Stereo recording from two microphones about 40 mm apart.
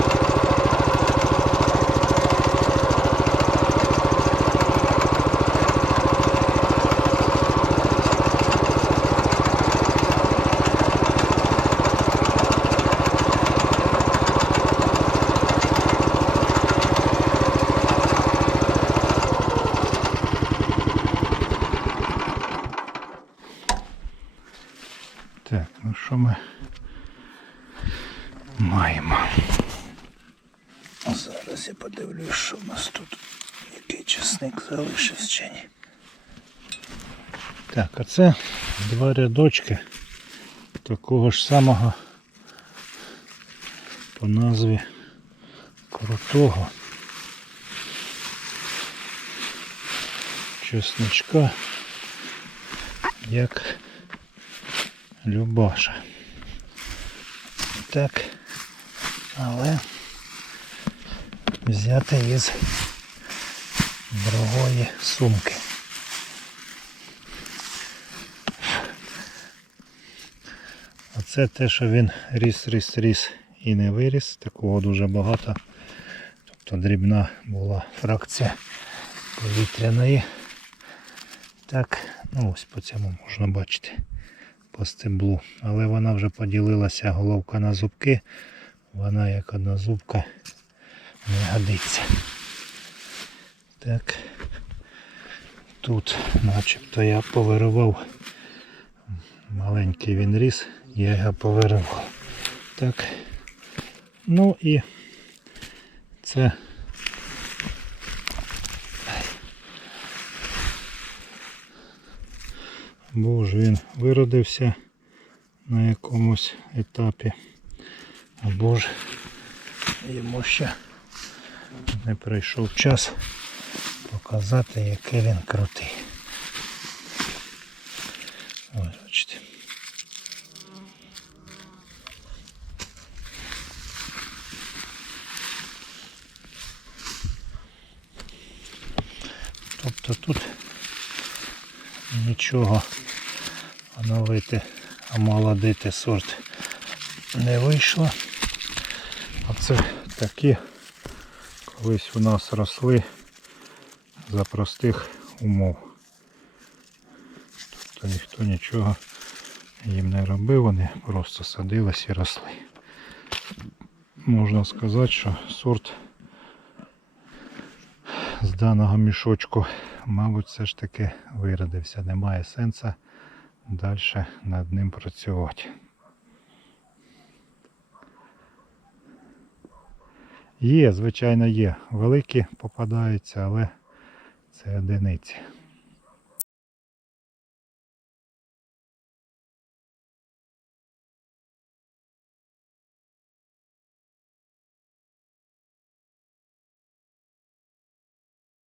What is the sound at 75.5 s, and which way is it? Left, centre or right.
Speech, left.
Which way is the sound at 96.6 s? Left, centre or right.
Left.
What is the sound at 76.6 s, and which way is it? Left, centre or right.
Speech, left.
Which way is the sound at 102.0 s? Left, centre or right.
Left.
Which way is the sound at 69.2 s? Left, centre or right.
Centre.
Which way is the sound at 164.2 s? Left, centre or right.
Left.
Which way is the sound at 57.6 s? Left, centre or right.
Centre.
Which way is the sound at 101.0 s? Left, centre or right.
Left.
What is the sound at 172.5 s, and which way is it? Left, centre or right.
Speech, centre.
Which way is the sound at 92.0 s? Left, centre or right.
Centre.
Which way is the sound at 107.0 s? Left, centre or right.
Left.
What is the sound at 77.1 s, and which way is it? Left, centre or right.
Speech, left.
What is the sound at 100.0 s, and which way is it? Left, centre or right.
Speech, left.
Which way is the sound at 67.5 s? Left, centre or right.
Centre.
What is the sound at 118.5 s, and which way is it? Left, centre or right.
Speech, left.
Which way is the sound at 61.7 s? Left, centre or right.
Centre.